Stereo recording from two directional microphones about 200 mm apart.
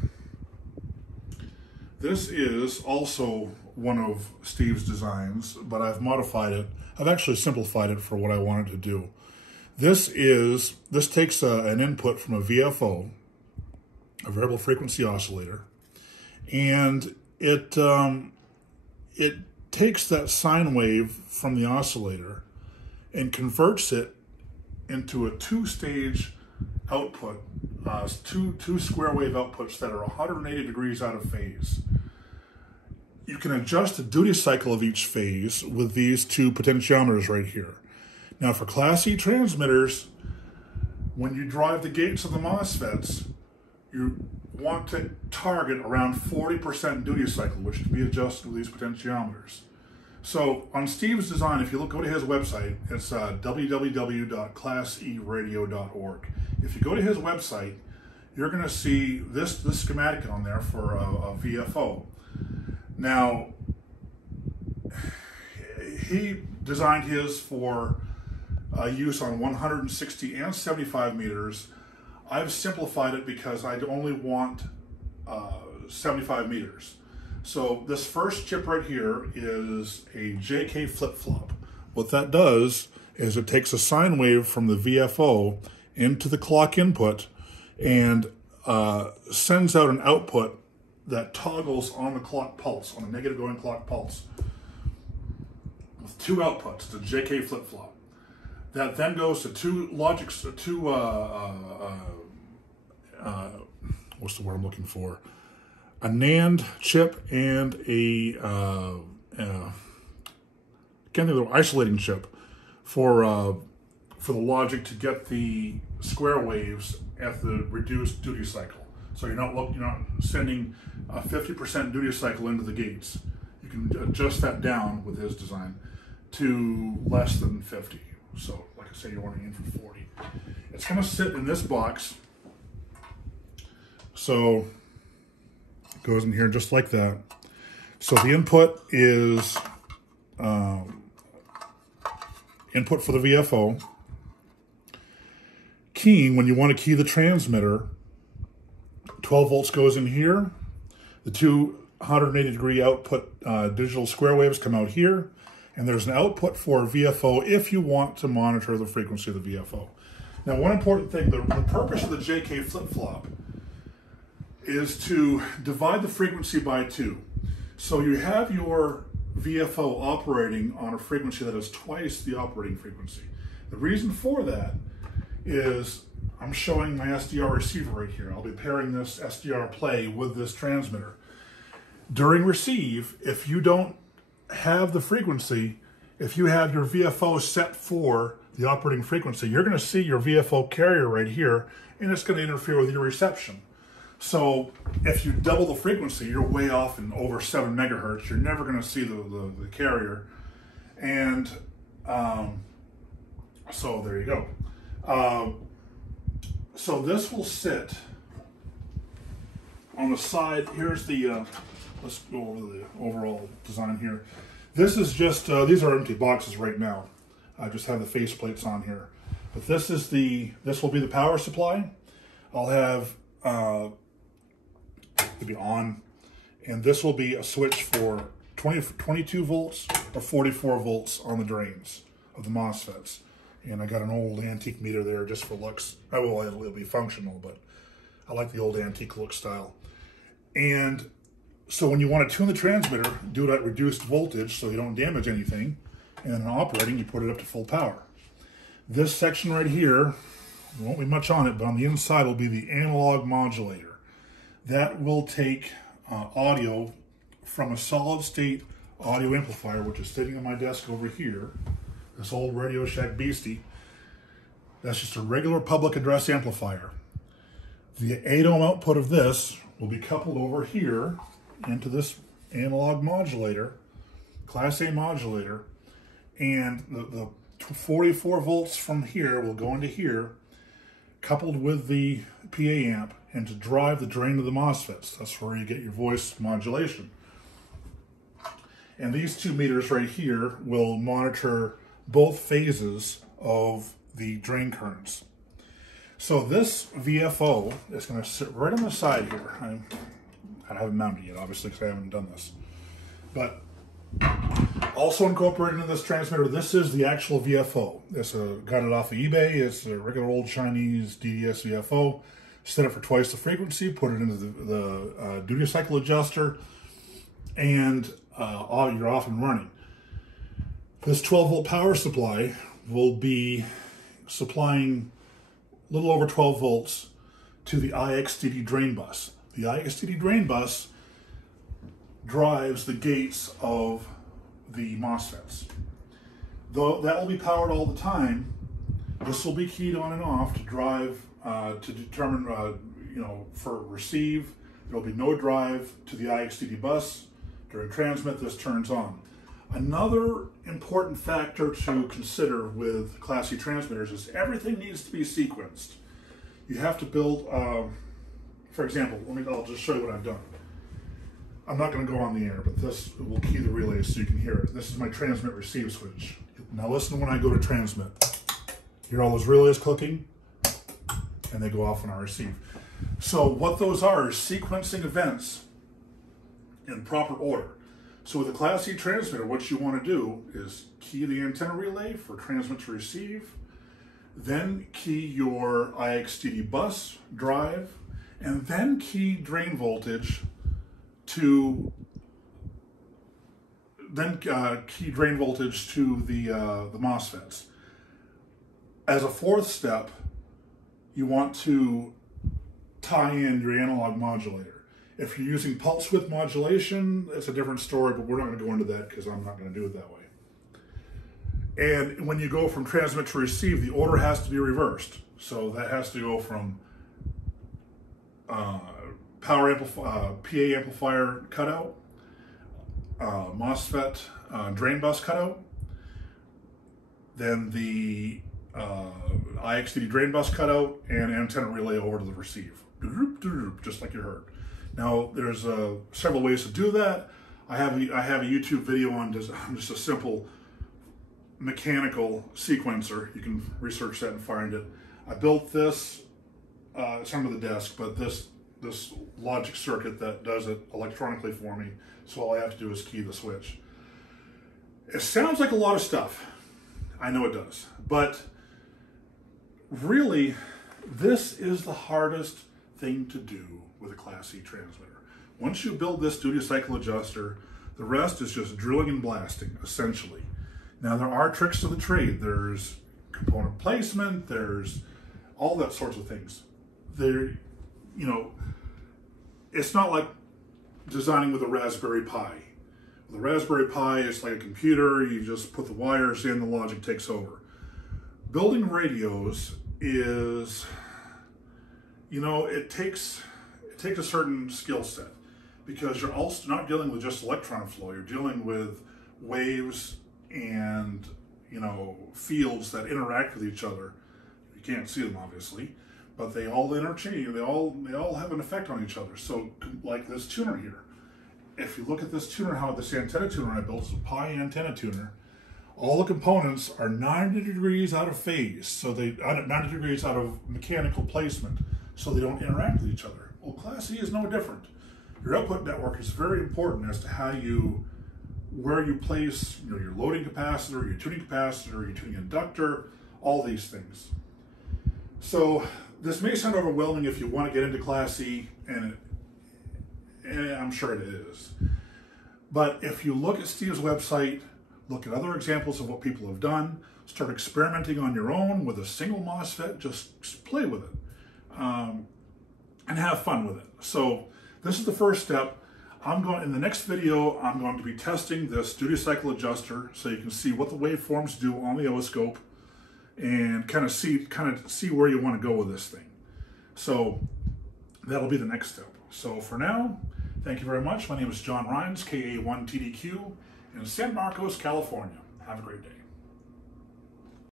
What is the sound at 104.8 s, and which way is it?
Speech, centre (ahead or behind).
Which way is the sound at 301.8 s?
40° right (ahead or behind).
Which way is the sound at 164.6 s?
5° right (ahead or behind).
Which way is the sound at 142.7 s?
50° right (ahead or behind).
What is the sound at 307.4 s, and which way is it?
Speech, 50° right (ahead or behind).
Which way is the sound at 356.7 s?
Centre (ahead or behind).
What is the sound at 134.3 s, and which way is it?
Speech, 50° right (ahead or behind).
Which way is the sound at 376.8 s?
Centre (ahead or behind).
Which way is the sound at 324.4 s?
Centre (ahead or behind).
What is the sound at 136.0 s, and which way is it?
Speech, 50° right (ahead or behind).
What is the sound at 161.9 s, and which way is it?
Speech, centre (ahead or behind).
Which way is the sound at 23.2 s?
Centre (ahead or behind).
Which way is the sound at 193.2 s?
15° left (ahead or behind).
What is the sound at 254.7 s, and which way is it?
Speech, 55° right (ahead or behind).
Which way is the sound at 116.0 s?
Centre (ahead or behind).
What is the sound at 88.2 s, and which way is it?
Speech, centre (ahead or behind).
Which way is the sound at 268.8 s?
30° left (ahead or behind).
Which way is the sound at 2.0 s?
Centre (ahead or behind).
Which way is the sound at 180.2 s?
15° left (ahead or behind).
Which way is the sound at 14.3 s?
50° right (ahead or behind).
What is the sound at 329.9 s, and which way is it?
Speech, 45° right (ahead or behind).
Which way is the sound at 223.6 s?
35° right (ahead or behind).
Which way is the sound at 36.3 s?
50° right (ahead or behind).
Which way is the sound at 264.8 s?
Centre (ahead or behind).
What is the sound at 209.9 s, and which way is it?
Speech, centre (ahead or behind).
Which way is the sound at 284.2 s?
50° right (ahead or behind).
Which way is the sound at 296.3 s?
50° right (ahead or behind).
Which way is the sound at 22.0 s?
35° right (ahead or behind).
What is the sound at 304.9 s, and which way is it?
Speech, centre (ahead or behind).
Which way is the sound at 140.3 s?
40° right (ahead or behind).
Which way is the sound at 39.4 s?
Centre (ahead or behind).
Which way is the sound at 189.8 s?
Centre (ahead or behind).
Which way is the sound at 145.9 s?
50° right (ahead or behind).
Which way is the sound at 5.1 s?
15° right (ahead or behind).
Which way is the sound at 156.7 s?
50° right (ahead or behind).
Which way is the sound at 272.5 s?
50° right (ahead or behind).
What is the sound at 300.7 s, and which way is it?
Speech, 45° right (ahead or behind).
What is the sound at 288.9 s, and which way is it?
Speech, centre (ahead or behind).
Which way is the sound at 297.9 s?
Centre (ahead or behind).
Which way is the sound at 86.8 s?
40° right (ahead or behind).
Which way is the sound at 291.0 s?
50° right (ahead or behind).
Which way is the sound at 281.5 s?
50° right (ahead or behind).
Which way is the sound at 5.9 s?
30° right (ahead or behind).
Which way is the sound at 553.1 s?
Centre (ahead or behind).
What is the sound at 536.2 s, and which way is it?
Speech, centre (ahead or behind).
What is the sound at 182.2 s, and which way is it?
Speech, 15° left (ahead or behind).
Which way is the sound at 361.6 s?
Centre (ahead or behind).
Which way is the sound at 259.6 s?
55° right (ahead or behind).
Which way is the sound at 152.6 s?
40° right (ahead or behind).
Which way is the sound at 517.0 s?
50° right (ahead or behind).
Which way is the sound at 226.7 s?
Centre (ahead or behind).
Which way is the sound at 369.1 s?
35° left (ahead or behind).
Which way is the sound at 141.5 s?
Centre (ahead or behind).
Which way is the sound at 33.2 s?
Centre (ahead or behind).